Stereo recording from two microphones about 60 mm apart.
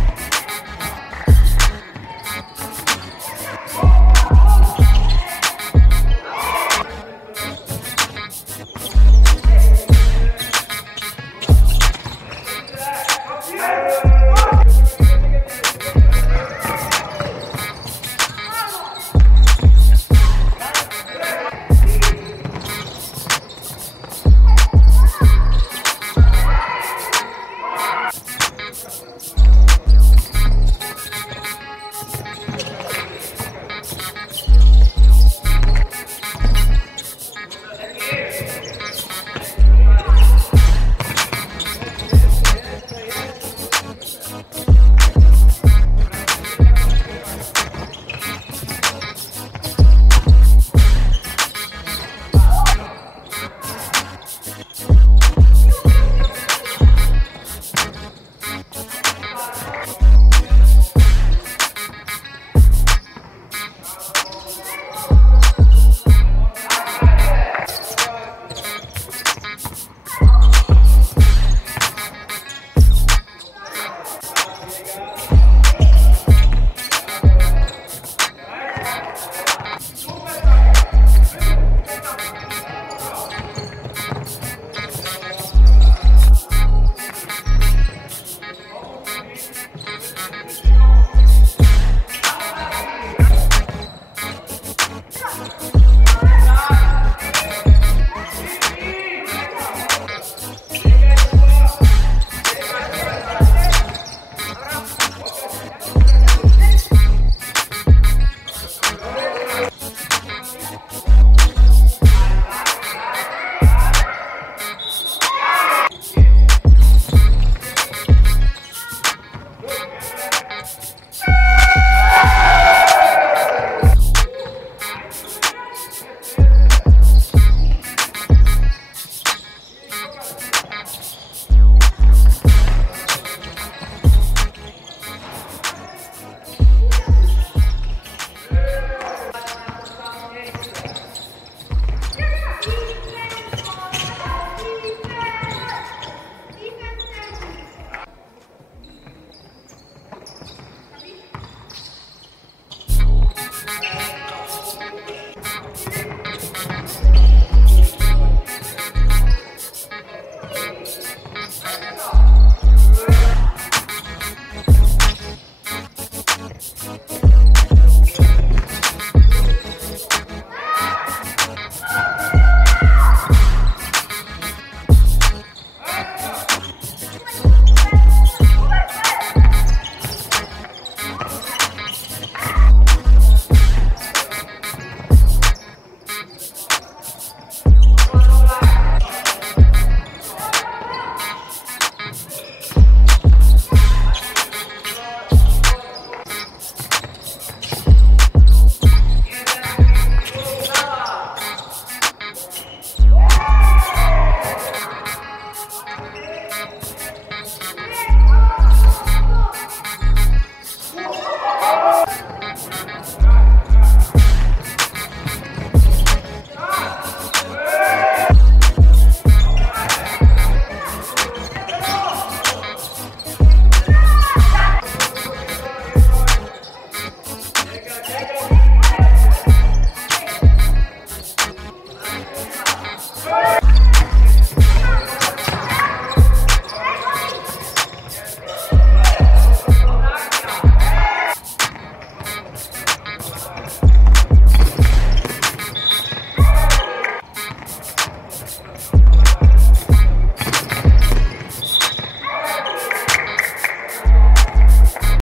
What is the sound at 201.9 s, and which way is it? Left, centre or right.
Music, centre.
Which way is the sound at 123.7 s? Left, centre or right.
Centre.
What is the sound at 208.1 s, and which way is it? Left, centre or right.
Basketball bounce, right.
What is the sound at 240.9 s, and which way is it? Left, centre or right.
Music, right.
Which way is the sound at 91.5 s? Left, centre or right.
Centre.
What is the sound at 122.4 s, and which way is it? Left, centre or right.
Music, right.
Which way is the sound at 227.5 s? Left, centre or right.
Centre.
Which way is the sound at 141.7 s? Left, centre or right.
Right.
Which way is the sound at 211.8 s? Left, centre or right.
Centre.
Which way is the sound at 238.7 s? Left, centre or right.
Right.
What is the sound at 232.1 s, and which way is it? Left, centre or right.
Music, centre.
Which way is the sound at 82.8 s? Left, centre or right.
Centre.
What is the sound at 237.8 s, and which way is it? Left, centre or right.
Music, centre.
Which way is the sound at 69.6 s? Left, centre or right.
Centre.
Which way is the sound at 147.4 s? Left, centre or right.
Right.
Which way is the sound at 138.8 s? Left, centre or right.
Right.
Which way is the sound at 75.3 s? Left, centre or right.
Centre.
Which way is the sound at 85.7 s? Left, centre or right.
Right.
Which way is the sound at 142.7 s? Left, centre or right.
Right.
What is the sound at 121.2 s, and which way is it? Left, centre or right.
Music, right.